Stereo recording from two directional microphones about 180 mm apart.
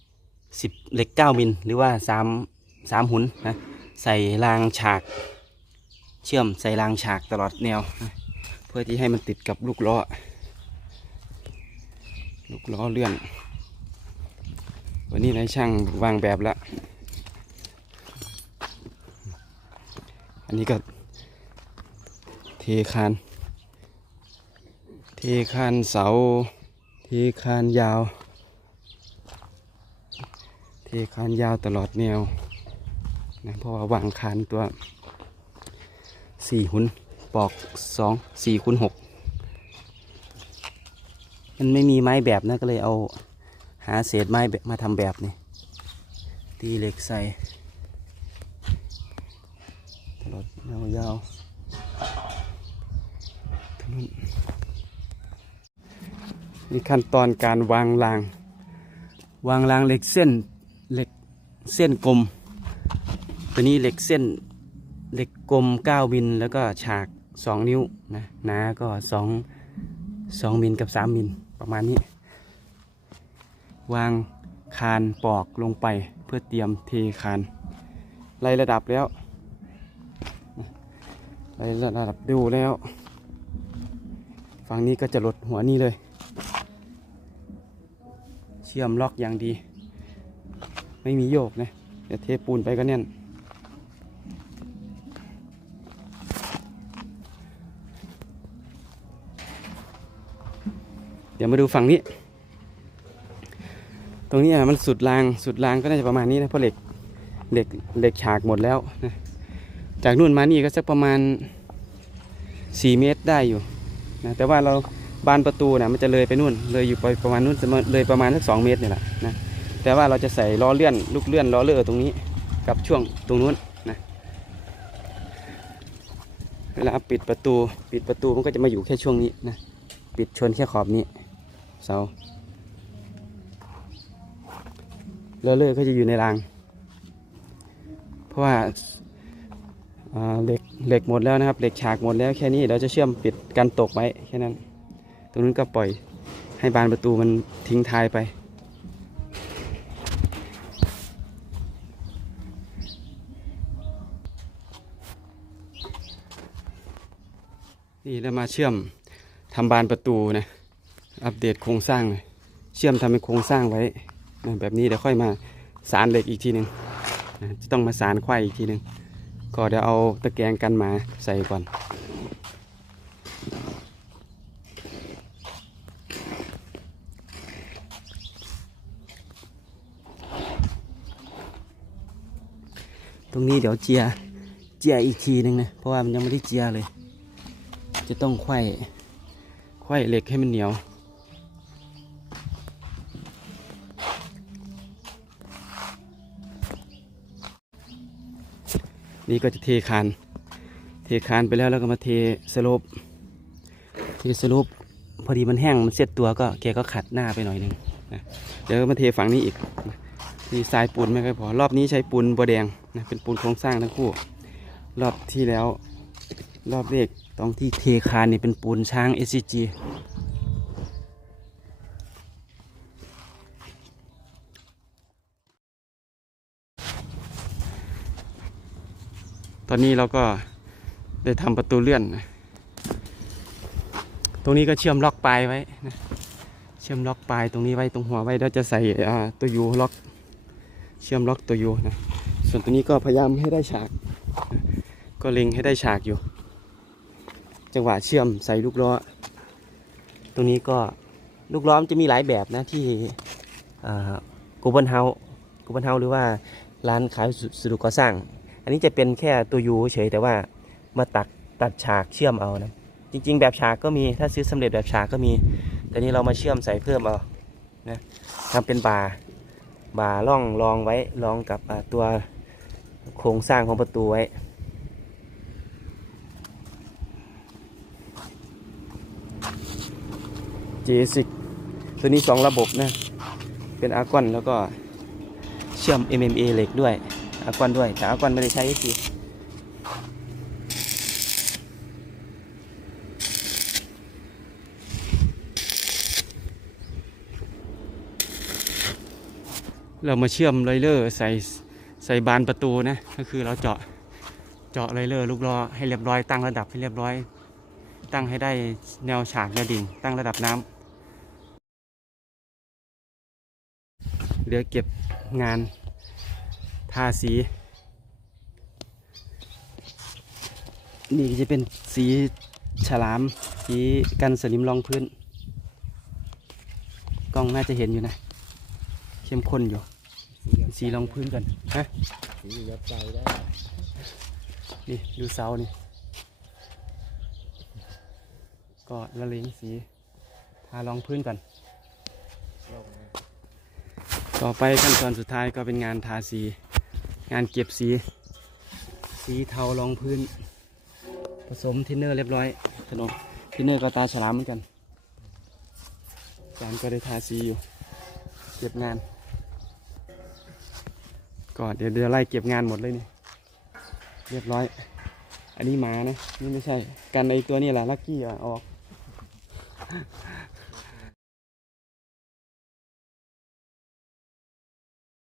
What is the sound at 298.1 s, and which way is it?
Crushing, 10° right (ahead or behind).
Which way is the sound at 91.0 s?
10° left (ahead or behind).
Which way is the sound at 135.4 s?
20° left (ahead or behind).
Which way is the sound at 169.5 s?
Centre (ahead or behind).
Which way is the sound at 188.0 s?
20° left (ahead or behind).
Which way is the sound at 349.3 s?
40° left (ahead or behind).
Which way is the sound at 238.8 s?
10° left (ahead or behind).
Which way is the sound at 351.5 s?
55° left (ahead or behind).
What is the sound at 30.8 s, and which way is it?
Speech, 15° left (ahead or behind).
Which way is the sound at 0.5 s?
5° left (ahead or behind).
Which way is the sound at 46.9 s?
15° left (ahead or behind).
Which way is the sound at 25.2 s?
5° left (ahead or behind).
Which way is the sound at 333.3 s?
10° left (ahead or behind).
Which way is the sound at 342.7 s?
30° right (ahead or behind).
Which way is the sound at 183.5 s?
15° left (ahead or behind).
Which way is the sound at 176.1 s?
50° left (ahead or behind).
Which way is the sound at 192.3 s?
25° left (ahead or behind).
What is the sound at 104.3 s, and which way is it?
Speech, 15° right (ahead or behind).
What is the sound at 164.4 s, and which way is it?
Speech, 15° left (ahead or behind).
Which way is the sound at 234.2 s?
10° left (ahead or behind).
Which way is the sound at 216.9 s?
10° left (ahead or behind).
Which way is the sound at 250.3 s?
10° left (ahead or behind).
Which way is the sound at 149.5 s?
50° right (ahead or behind).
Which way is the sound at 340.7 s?
Centre (ahead or behind).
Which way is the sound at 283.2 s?
Centre (ahead or behind).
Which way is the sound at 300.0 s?
Centre (ahead or behind).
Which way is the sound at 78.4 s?
10° left (ahead or behind).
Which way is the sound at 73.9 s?
5° left (ahead or behind).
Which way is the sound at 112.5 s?
Centre (ahead or behind).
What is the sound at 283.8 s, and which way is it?
Speech, 15° left (ahead or behind).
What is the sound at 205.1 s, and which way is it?
Speech, 10° left (ahead or behind).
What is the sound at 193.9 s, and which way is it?
Music, 30° right (ahead or behind).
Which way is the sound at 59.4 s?
15° left (ahead or behind).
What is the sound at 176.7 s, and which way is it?
Biting, 50° left (ahead or behind).